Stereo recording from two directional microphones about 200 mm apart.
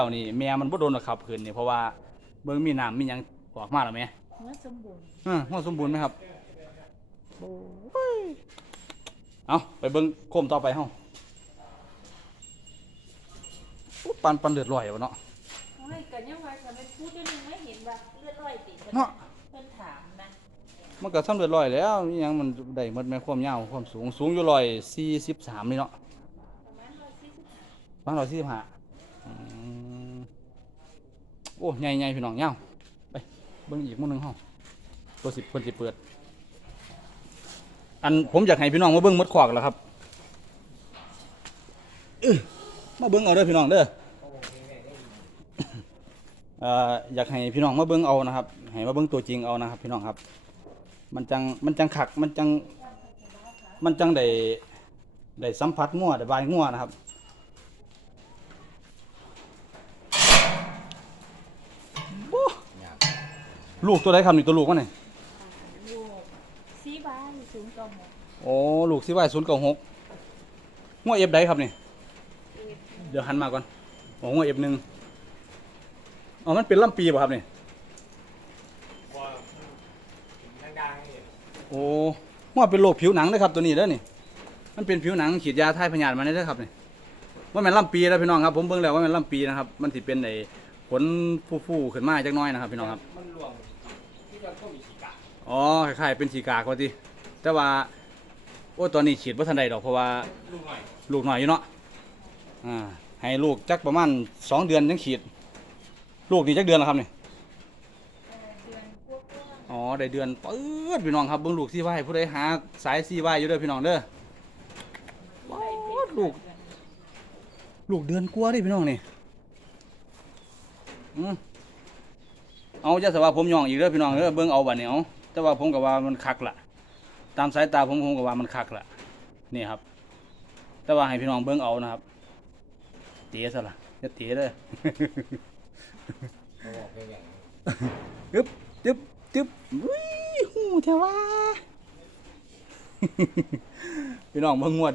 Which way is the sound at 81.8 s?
Centre (ahead or behind).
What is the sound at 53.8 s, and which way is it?
A man's voice, 10° right (ahead or behind).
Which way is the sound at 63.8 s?
10° right (ahead or behind).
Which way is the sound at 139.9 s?
25° right (ahead or behind).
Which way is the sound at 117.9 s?
5° right (ahead or behind).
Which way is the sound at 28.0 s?
5° right (ahead or behind).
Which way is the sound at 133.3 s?
10° right (ahead or behind).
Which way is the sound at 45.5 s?
10° right (ahead or behind).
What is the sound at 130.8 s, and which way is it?
Speech, centre (ahead or behind).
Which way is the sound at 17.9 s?
15° right (ahead or behind).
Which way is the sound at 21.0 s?
Centre (ahead or behind).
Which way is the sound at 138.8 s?
15° right (ahead or behind).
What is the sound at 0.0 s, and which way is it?
A man's voice, centre (ahead or behind).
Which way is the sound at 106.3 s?
5° right (ahead or behind).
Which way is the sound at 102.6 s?
Centre (ahead or behind).